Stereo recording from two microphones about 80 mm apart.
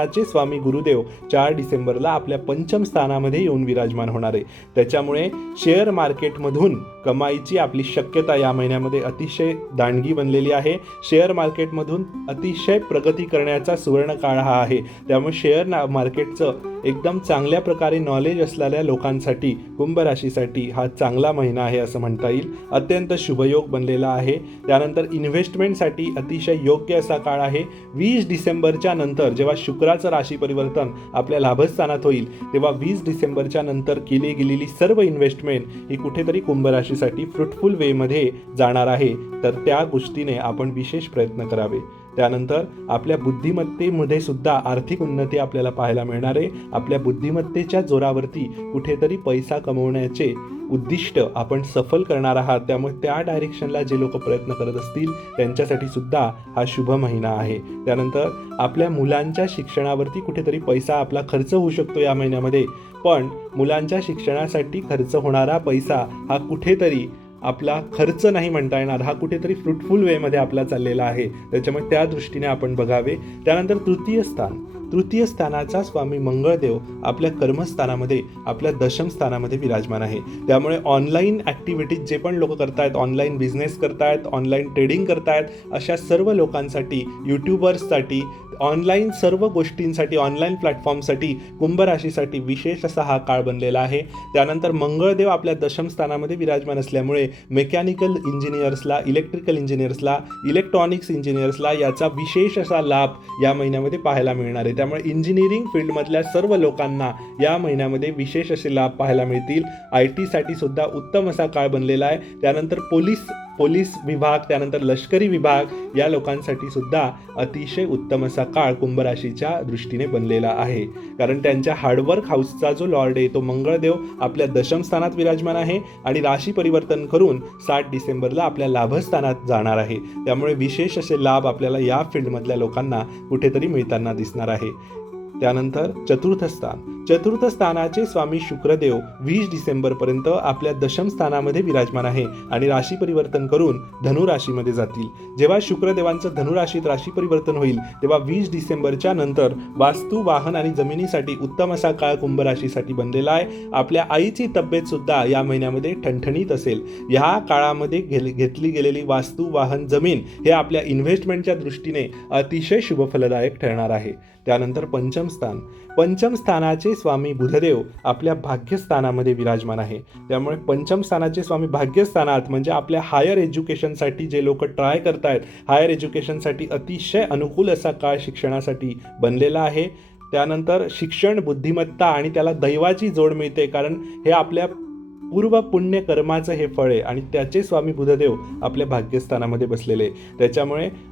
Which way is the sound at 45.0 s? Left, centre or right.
Centre.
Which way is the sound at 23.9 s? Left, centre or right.
Right.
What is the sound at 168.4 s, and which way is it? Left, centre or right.
Speech, right.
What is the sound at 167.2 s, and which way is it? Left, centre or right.
A man's voice, centre.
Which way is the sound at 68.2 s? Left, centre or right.
Centre.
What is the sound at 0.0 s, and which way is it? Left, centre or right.
Speech, right.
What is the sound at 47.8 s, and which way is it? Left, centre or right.
Speech, centre.